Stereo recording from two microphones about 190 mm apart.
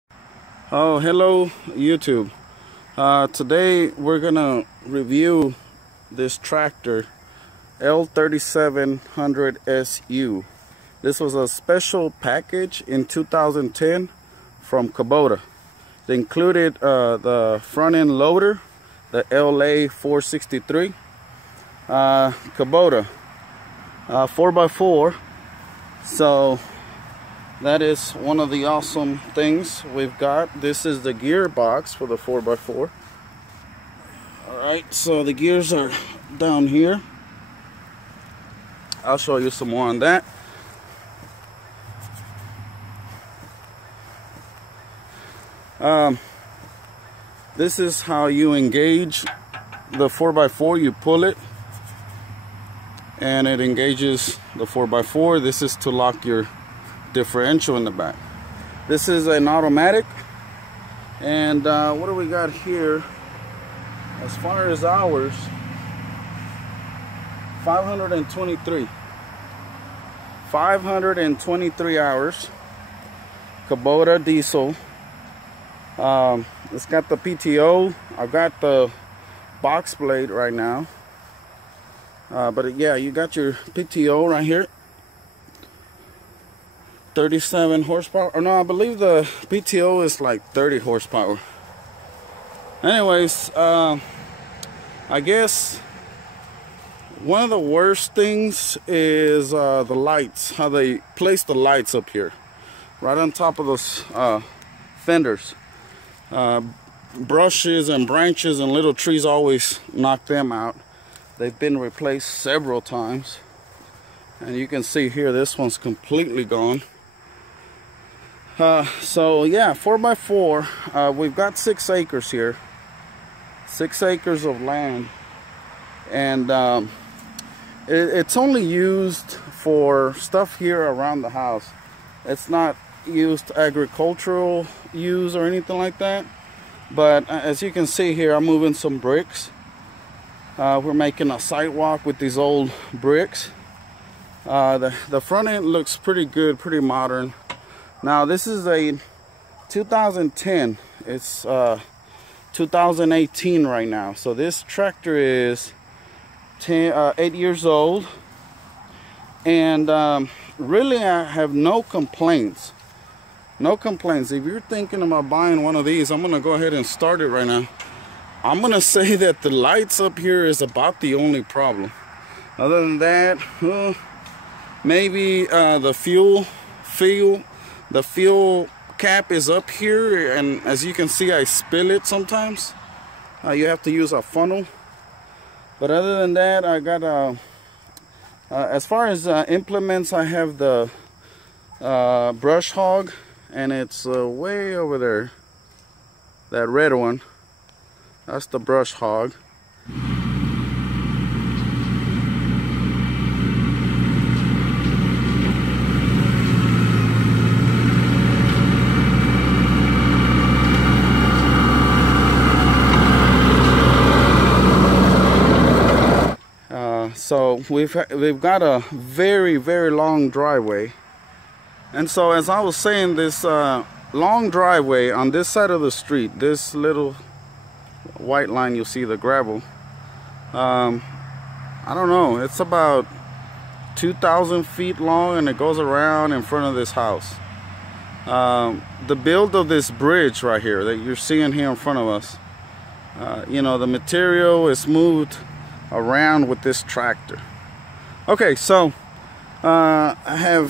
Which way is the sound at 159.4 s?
5° right (ahead or behind).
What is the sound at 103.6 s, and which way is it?
Speech, 10° right (ahead or behind).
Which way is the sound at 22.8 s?
15° right (ahead or behind).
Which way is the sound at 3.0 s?
20° right (ahead or behind).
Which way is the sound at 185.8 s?
30° right (ahead or behind).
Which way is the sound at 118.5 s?
40° right (ahead or behind).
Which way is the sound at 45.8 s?
15° right (ahead or behind).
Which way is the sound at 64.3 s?
35° right (ahead or behind).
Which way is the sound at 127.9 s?
15° right (ahead or behind).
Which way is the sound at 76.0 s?
10° right (ahead or behind).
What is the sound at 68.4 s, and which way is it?
Speech, 30° right (ahead or behind).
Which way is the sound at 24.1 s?
10° right (ahead or behind).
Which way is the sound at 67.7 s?
30° right (ahead or behind).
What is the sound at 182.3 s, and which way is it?
Speech, 55° right (ahead or behind).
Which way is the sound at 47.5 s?
15° right (ahead or behind).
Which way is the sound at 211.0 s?
5° left (ahead or behind).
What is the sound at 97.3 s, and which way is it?
Speech, 45° right (ahead or behind).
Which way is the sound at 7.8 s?
15° right (ahead or behind).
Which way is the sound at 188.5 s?
15° right (ahead or behind).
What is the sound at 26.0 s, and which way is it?
Speech, 15° right (ahead or behind).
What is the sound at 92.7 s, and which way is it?
Speech, 30° right (ahead or behind).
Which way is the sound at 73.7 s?
15° right (ahead or behind).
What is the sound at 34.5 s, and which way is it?
Speech, 30° left (ahead or behind).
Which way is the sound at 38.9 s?
15° left (ahead or behind).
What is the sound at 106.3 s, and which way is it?
Speech, 40° right (ahead or behind).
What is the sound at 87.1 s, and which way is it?
Speech, 30° right (ahead or behind).